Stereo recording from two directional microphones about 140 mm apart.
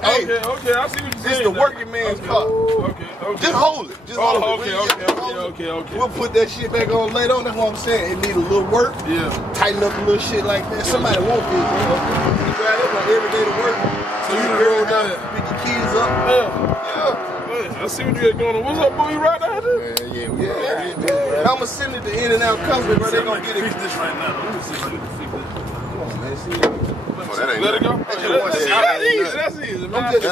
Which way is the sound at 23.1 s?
15° right (ahead or behind).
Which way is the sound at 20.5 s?
5° right (ahead or behind).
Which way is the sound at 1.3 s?
5° right (ahead or behind).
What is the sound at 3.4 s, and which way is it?
A man's voice, 10° right (ahead or behind).